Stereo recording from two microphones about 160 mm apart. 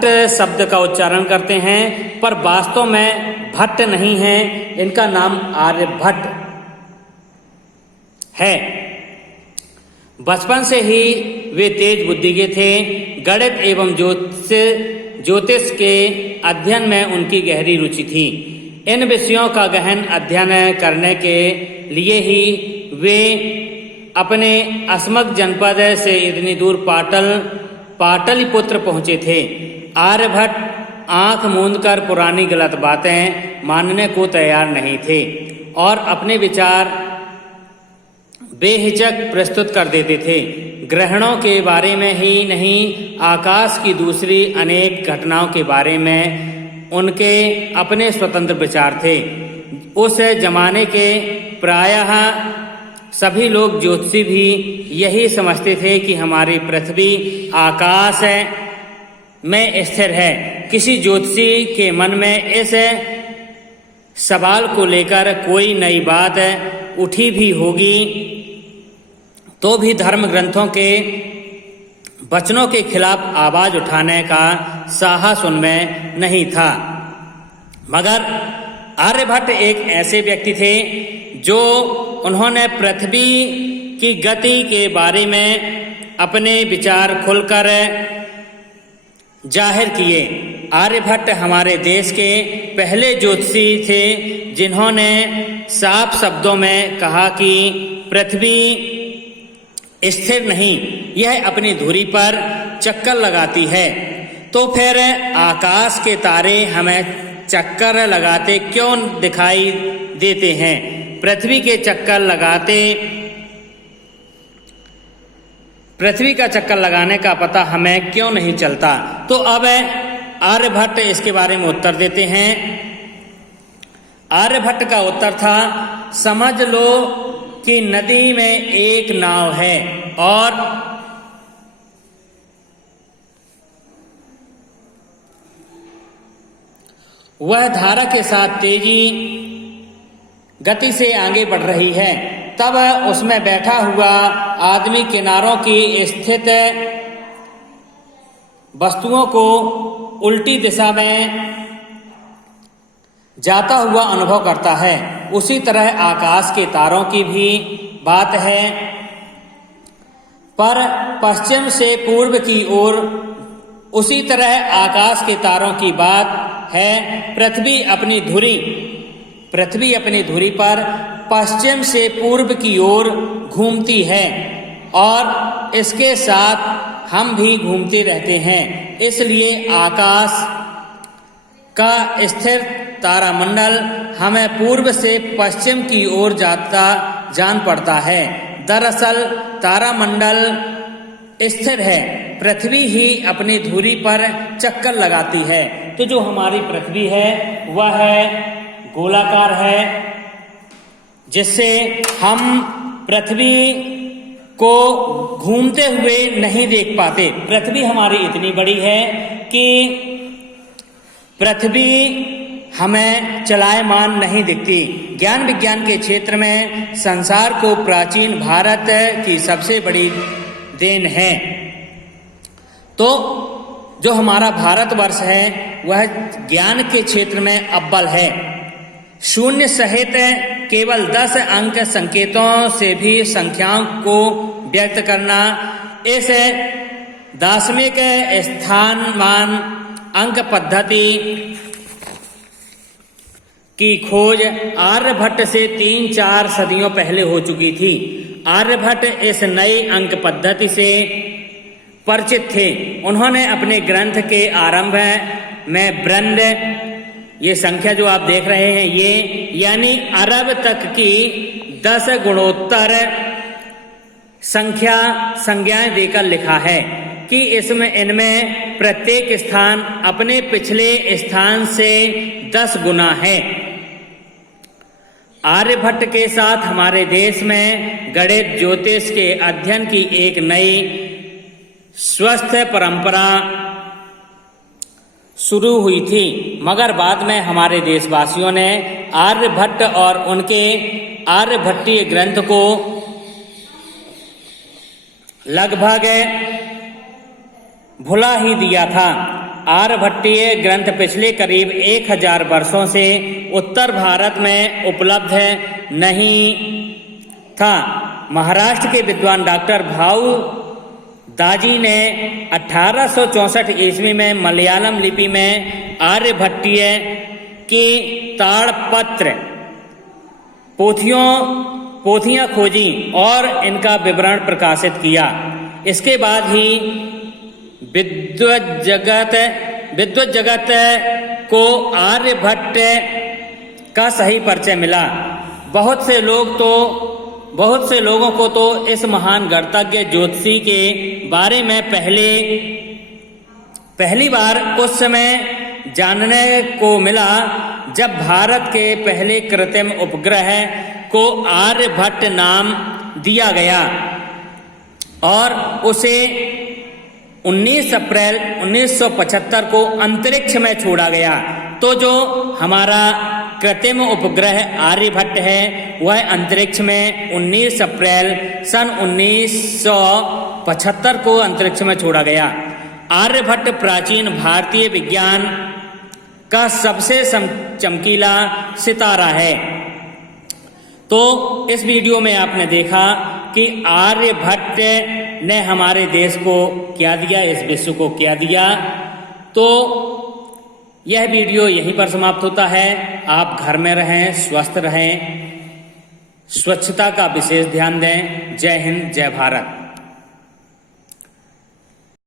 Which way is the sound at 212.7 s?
25° right (ahead or behind).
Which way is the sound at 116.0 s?
90° right.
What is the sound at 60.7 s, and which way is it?
Music, 90° right.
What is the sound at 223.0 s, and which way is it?
A man's voice, 25° right (ahead or behind).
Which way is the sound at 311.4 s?
15° right (ahead or behind).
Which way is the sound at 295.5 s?
20° right (ahead or behind).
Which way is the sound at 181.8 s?
30° right (ahead or behind).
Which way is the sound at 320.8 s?
20° right (ahead or behind).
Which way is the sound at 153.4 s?
25° right (ahead or behind).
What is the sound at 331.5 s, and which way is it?
A man's voice, 30° right (ahead or behind).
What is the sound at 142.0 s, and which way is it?
A man's voice, 25° right (ahead or behind).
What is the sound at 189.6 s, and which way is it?
A man's voice, 25° right (ahead or behind).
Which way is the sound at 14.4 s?
80° right.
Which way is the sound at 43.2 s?
15° right (ahead or behind).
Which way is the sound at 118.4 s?
90° right.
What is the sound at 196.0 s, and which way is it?
Mantra, 45° right (ahead or behind).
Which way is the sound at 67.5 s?
25° right (ahead or behind).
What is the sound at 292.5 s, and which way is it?
A man's voice, 35° right (ahead or behind).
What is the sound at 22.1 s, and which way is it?
A man's voice, 15° right (ahead or behind).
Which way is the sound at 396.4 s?
25° right (ahead or behind).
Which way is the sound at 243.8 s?
20° right (ahead or behind).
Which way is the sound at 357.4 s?
25° right (ahead or behind).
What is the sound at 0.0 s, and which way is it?
A man's voice, 15° right (ahead or behind).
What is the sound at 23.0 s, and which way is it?
Mantra, 20° right (ahead or behind).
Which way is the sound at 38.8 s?
20° right (ahead or behind).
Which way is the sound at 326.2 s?
25° right (ahead or behind).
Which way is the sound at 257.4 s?
20° right (ahead or behind).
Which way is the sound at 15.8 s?
15° right (ahead or behind).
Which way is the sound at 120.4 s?
20° right (ahead or behind).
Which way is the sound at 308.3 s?
20° right (ahead or behind).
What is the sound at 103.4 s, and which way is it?
Mantra, 20° right (ahead or behind).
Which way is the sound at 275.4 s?
20° right (ahead or behind).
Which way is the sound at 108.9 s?
20° right (ahead or behind).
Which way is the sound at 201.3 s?
25° right (ahead or behind).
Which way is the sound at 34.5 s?
15° right (ahead or behind).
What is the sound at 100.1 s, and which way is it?
Mantra, 25° right (ahead or behind).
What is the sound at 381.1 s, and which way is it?
A man's voice, 30° right (ahead or behind).